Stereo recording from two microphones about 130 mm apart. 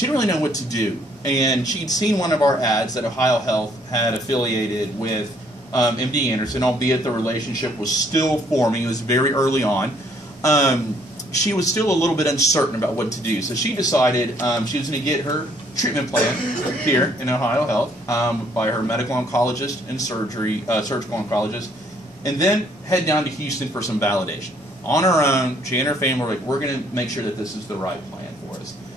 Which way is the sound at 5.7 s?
30° left (ahead or behind).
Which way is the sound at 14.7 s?
30° left (ahead or behind).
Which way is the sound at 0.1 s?
25° left (ahead or behind).